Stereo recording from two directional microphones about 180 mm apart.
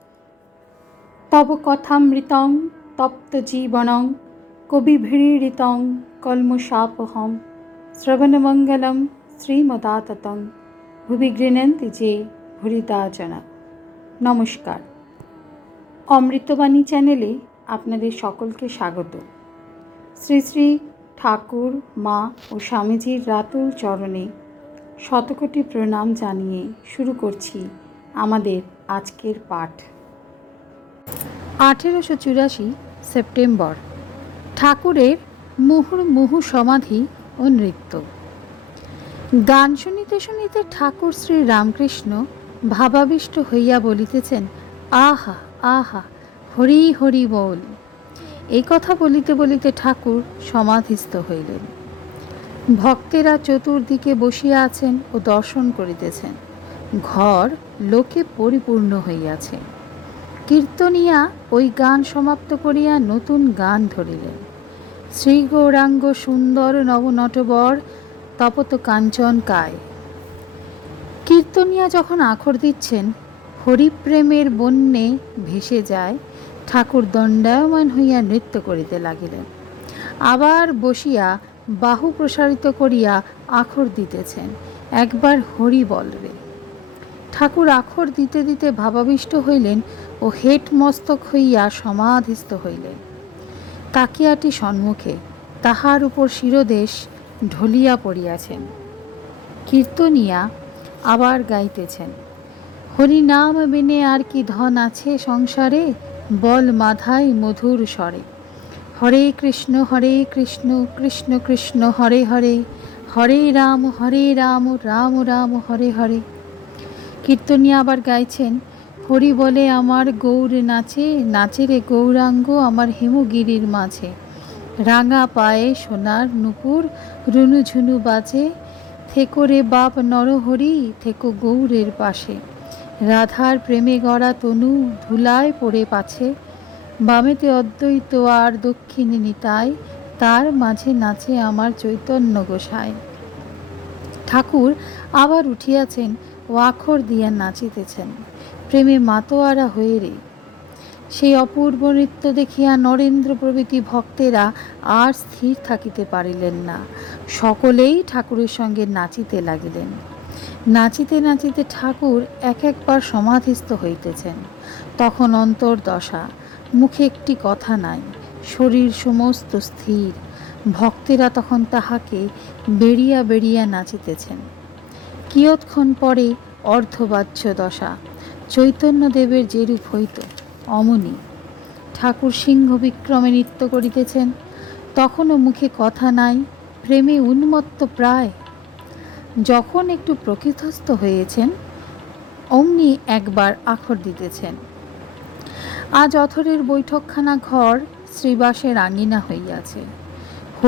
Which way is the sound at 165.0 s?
50° left (ahead or behind).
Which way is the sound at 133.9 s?
50° left (ahead or behind).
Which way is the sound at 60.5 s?
55° left (ahead or behind).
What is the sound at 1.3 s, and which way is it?
A woman's voice, 10° left (ahead or behind).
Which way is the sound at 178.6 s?
55° left (ahead or behind).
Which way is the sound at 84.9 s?
55° left (ahead or behind).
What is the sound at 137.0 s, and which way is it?
Speech, 50° left (ahead or behind).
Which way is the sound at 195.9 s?
50° left (ahead or behind).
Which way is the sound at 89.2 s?
55° left (ahead or behind).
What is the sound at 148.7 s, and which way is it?
Speech, 50° left (ahead or behind).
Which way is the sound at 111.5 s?
50° left (ahead or behind).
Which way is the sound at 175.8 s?
55° left (ahead or behind).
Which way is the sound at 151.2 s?
50° left (ahead or behind).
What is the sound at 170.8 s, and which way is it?
A woman's voice, 55° left (ahead or behind).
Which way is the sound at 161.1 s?
55° left (ahead or behind).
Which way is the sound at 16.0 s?
10° left (ahead or behind).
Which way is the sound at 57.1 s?
55° left (ahead or behind).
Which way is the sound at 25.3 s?
10° left (ahead or behind).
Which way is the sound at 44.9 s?
55° left (ahead or behind).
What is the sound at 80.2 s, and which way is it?
Speech, 50° left (ahead or behind).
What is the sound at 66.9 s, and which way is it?
Speech, 50° left (ahead or behind).